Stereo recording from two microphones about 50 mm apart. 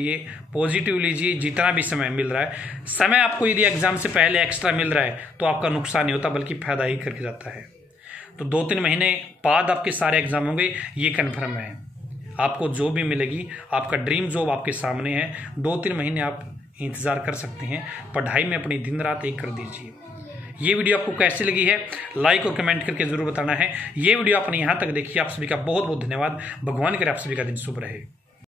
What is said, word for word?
ये पॉजिटिव लीजिए जितना भी समय मिल रहा है। समय आपको यदि एग्जाम से पहले एक्स्ट्रा मिल रहा है तो आपका नुकसान नहीं होता बल्कि फायदा ही करके जाता है। तो दो तीन महीने बाद आपके सारे एग्जाम होंगे ये कन्फर्म है। आपको जॉब भी मिलेगी, आपका ड्रीम जॉब आपके सामने है। दो तीन महीने आप इंतज़ार कर सकते हैं। पढ़ाई में अपनी दिन रात एक कर दीजिए। ये वीडियो आपको कैसी लगी है लाइक और कमेंट करके जरूर बताना है। ये वीडियो आपने यहाँ तक देखी, आप सभी का बहुत बहुत धन्यवाद। भगवान करे आप सभी का दिन शुभ रहे।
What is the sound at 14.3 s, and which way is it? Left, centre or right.
Speech, right.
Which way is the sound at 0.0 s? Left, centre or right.
Right.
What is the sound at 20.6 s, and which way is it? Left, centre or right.
A man's voice, right.